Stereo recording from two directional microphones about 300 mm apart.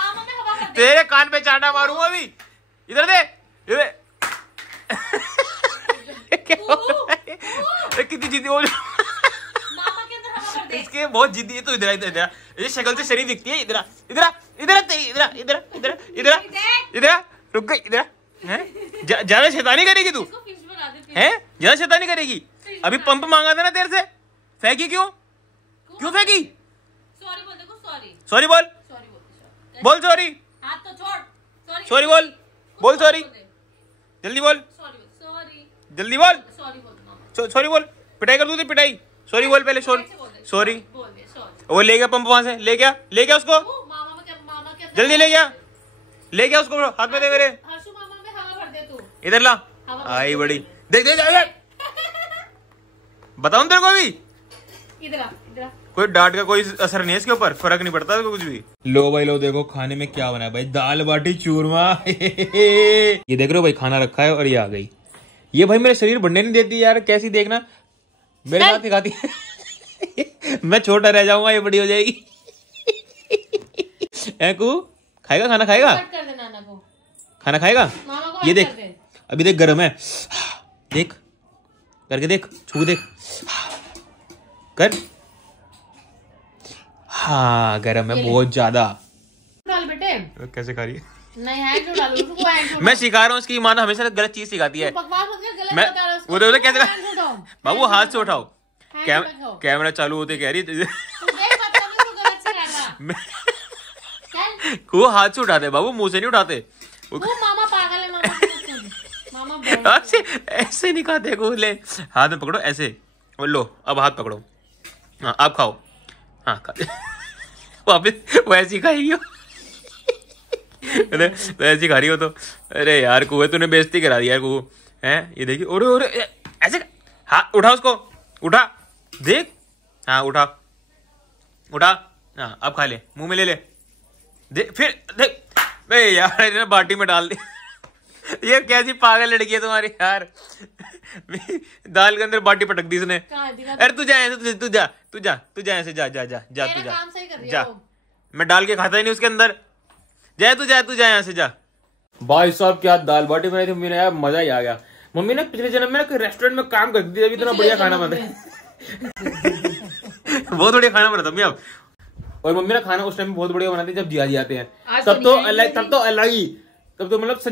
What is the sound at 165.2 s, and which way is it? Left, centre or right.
Speech, centre.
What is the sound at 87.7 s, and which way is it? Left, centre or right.
Speech, centre.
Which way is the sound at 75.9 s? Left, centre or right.
Right.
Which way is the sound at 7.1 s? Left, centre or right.
Centre.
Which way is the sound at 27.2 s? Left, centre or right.
Left.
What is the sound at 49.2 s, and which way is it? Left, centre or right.
A man's voice, centre.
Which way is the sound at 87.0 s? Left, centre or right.
Centre.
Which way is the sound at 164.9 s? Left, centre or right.
Left.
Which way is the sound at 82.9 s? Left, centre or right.
Right.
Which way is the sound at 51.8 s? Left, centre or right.
Left.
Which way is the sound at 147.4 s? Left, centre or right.
Centre.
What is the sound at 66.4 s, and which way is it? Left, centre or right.
Speech, right.